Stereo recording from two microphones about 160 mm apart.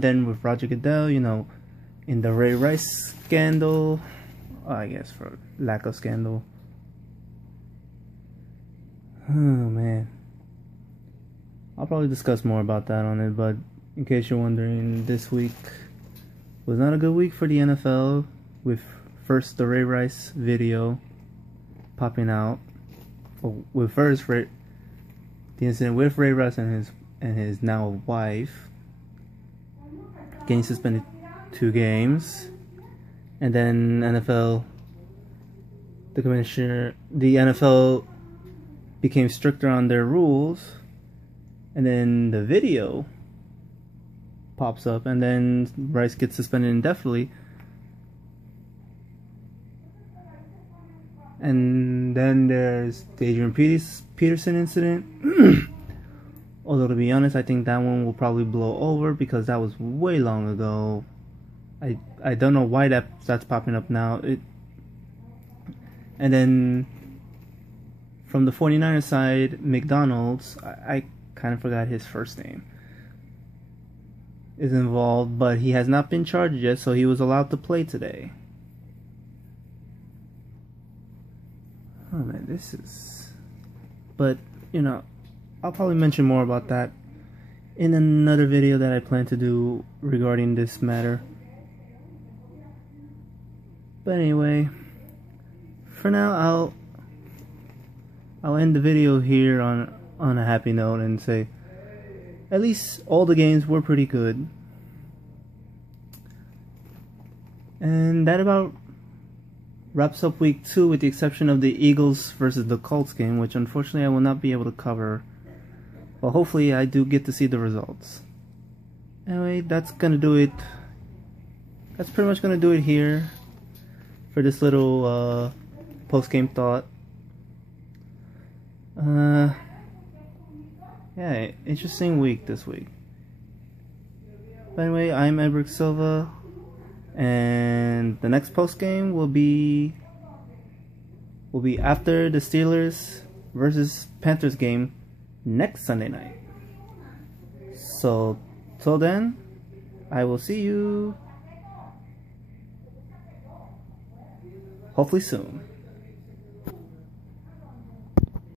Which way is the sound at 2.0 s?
10° right (ahead or behind).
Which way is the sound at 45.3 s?
5° right (ahead or behind).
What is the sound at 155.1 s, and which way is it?
Speech, 10° right (ahead or behind).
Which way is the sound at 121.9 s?
10° right (ahead or behind).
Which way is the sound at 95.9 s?
10° right (ahead or behind).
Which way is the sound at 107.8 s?
5° right (ahead or behind).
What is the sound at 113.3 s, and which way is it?
Speech, 15° right (ahead or behind).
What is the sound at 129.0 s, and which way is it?
Speech, 10° right (ahead or behind).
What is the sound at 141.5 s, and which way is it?
Speech, 5° right (ahead or behind).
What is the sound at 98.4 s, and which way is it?
Speech, 10° right (ahead or behind).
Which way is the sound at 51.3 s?
5° right (ahead or behind).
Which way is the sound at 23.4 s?
15° right (ahead or behind).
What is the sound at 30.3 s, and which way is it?
Speech, 5° right (ahead or behind).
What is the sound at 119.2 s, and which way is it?
Speech, 10° right (ahead or behind).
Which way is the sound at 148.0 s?
10° right (ahead or behind).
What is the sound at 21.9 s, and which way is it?
Speech, 10° right (ahead or behind).